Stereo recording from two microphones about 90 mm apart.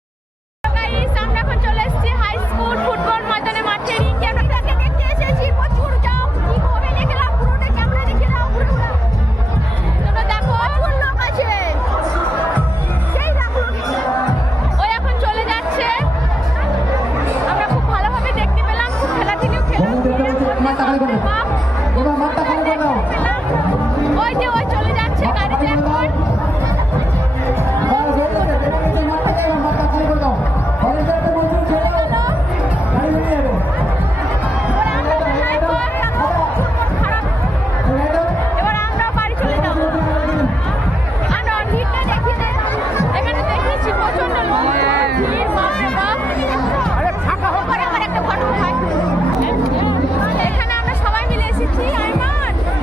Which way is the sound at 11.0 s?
35° left (ahead or behind).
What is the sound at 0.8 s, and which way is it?
Music, 15° left (ahead or behind).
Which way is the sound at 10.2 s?
5° left (ahead or behind).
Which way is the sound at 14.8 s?
5° left (ahead or behind).